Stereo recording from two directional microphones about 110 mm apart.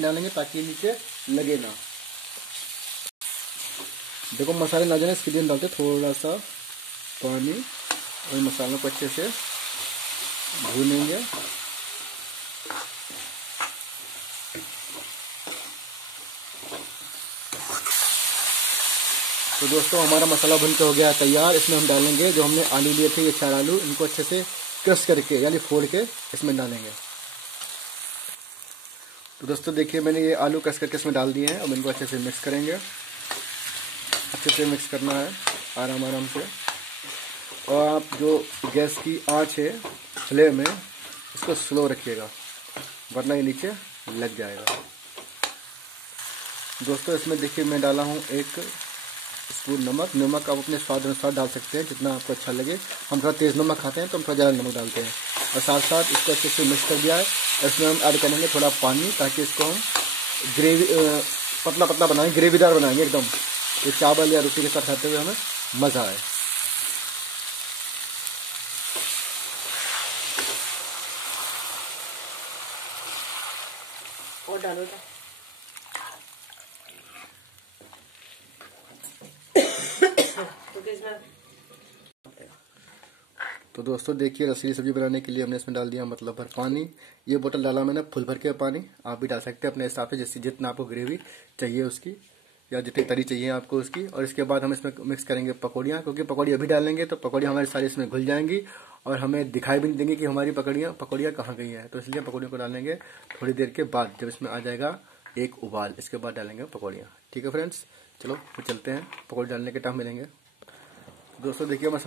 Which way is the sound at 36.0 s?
Centre (ahead or behind).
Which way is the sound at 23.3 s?
35° right (ahead or behind).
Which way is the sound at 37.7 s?
5° right (ahead or behind).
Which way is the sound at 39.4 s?
15° right (ahead or behind).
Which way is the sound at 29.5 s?
5° right (ahead or behind).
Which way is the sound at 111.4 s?
25° right (ahead or behind).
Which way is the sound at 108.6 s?
20° right (ahead or behind).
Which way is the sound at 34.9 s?
10° right (ahead or behind).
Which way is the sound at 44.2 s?
20° right (ahead or behind).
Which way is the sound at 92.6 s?
15° right (ahead or behind).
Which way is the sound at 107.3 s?
30° right (ahead or behind).